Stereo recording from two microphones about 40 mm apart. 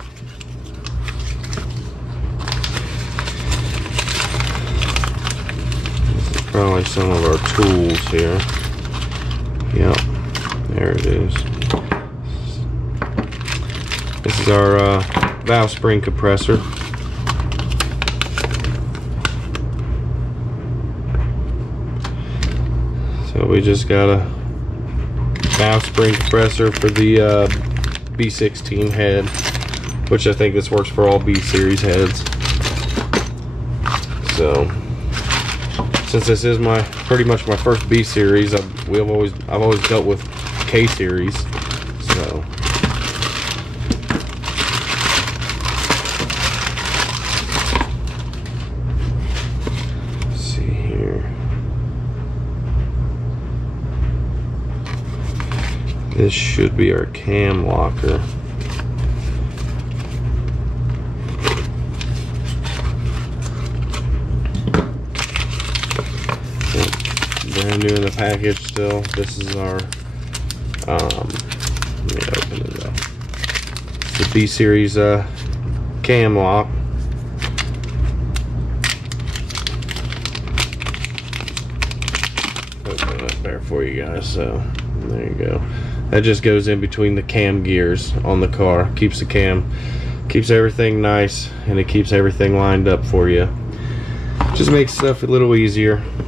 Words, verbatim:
Probably some of our tools here. Yep, there it is. This is our uh, valve spring compressor. So we just got a valve spring compressor for the uh, B sixteen head, which I think this works for all B series heads. So since this is my pretty much my first B series, I've, we've always I've always dealt with K series. So let's see here. This should be our cam locker. Brand new in the package still. This is our um let me open it up. It's the B series uh cam lock. Open it up there for you guys. So there you go. That just goes in between the cam gears on the car. Keeps the cam, keeps everything nice, and it keeps everything lined up for you. Just makes stuff a little easier.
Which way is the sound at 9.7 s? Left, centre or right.
Centre.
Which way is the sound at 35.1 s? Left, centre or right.
Right.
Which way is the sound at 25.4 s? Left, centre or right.
Centre.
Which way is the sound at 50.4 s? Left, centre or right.
Centre.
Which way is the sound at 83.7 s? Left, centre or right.
Centre.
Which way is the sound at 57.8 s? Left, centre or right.
Centre.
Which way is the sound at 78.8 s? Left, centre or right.
Centre.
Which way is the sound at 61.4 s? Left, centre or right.
Right.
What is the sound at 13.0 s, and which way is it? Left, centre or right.
Coin, centre.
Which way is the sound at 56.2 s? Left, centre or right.
Centre.